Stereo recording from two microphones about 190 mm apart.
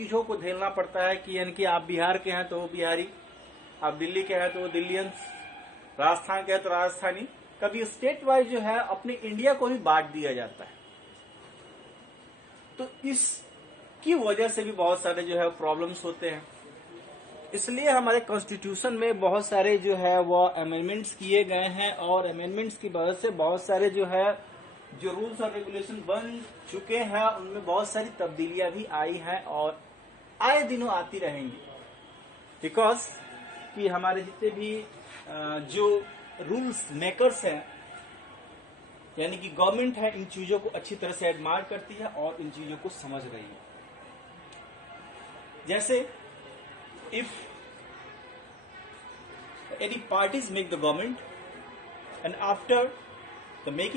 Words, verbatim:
चीजों को झेलना पड़ता है कि यानी कि आप बिहार के हैं तो वो बिहारी, आप दिल्ली के हैं तो वो दिल्लियंस, राजस्थान के हैं तो राजस्थानी। कभी स्टेट वाइज जो है अपने इंडिया को भी बांट दिया जाता है। तो इसकी वजह से भी बहुत सारे जो है प्रॉब्लम्स होते हैं। इसलिए हमारे कॉन्स्टिट्यूशन में बहुत सारे जो है वो अमेंडमेंट्स किए गए हैं और अमेंडमेंट्स की वजह से बहुत सारे जो है जो रूल्स और रेगुलेशन बन चुके हैं उनमें बहुत सारी तब्दीलियां भी आई हैं और आए दिनों आती रहेंगी। बिकॉज कि हमारे जितने भी जो रूल्स मेकर्स हैं यानी कि गवर्नमेंट है, इन चीजों को अच्छी तरह से एडमायर करती है और इन चीजों को समझ रही है। जैसे if any parties make the government and after the making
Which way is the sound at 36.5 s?
40° left (ahead or behind).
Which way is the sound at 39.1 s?
35° left (ahead or behind).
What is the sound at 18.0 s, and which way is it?
A man's voice, 15° right (ahead or behind).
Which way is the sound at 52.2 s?
45° left (ahead or behind).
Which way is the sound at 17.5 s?
10° right (ahead or behind).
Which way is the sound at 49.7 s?
30° left (ahead or behind).